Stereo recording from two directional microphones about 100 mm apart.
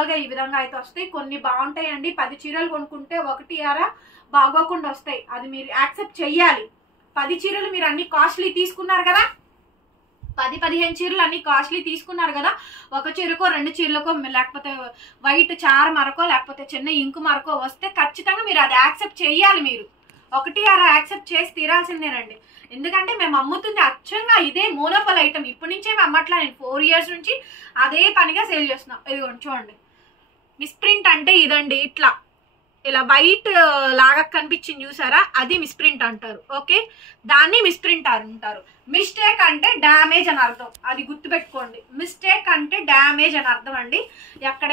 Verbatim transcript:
ఈ విధంగా అయితే వస్తాయి. కొన్ని బాగుంటాయండి, పది చీరలు కొనుక్కుంటే ఒకటి అర బాగోకుండా వస్తాయి, అది మీరు యాక్సెప్ట్ చెయ్యాలి. పది చీరలు మీరు అన్ని కాస్ట్లీ తీసుకున్నారు కదా, పది పదిహేను చీరలు అన్ని కాస్ట్లీ తీసుకున్నారు కదా, ఒక చీరకో రెండు చీరలకో లేకపోతే వైట్ చార మరకో లేకపోతే చిన్న ఇంకు మరకో వస్తే ఖచ్చితంగా మీరు అది యాక్సెప్ట్ చెయ్యాలి. మీరు ఒకటి అర యాక్సెప్ట్ చేసి తీరాల్సిందేనండి. ఎందుకంటే మేము అమ్ముతుంది అచ్చంగా ఇదే మోనోపల్ ఐటమ్. ఇప్పటి నుంచే మేము అమ్మట్లా, నేను ఫోర్ ఇయర్స్ నుంచి అదే పనిగా సేల్ చేస్తున్నాం. ఇదిగోండి చూడండి, మిస్ప్రింట్ అంటే ఇదండి, ఇట్లా ఇలా వైట్ లాగా కనిపించింది చూసారా, అది మిస్ప్రింట్ అంటారు. ఓకే, దాన్ని మిస్ప్రింట్ అంటారు. మిస్టేక్ అంటే డ్యామేజ్ అని అర్థం, అది గుర్తుపెట్టుకోండి. మిస్టేక్ అంటే డ్యామేజ్ అని అర్థం అండి. ఎక్కడ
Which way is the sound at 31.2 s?
Centre (ahead or behind).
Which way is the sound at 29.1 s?
30° left (ahead or behind).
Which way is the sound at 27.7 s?
25° left (ahead or behind).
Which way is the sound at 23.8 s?
15° left (ahead or behind).